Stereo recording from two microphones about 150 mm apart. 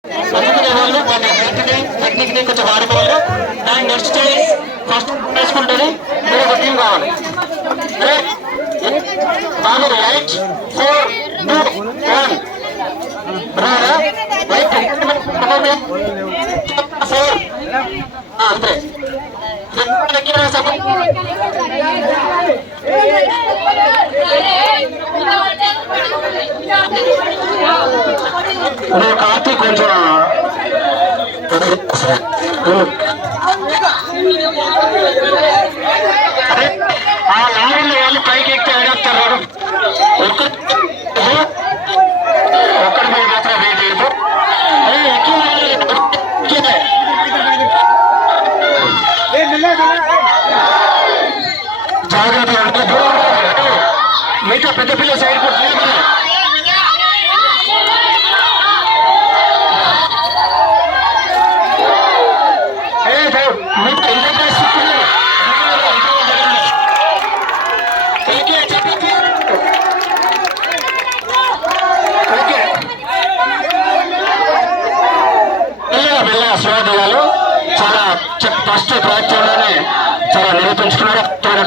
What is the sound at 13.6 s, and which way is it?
Chatter, 25° right (ahead or behind).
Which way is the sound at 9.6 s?
30° right (ahead or behind).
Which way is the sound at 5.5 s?
30° right (ahead or behind).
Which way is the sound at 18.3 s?
35° right (ahead or behind).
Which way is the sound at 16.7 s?
35° right (ahead or behind).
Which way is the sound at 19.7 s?
35° right (ahead or behind).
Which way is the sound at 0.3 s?
45° right (ahead or behind).